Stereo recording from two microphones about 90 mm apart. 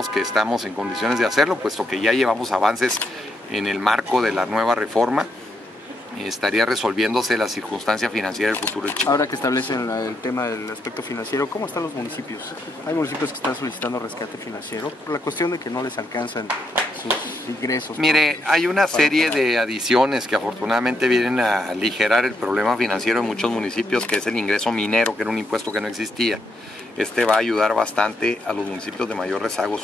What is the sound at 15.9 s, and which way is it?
Speech, 60° left (ahead or behind).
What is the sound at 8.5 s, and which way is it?
Speech, 20° left (ahead or behind).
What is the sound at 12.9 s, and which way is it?
Speech, 25° left (ahead or behind).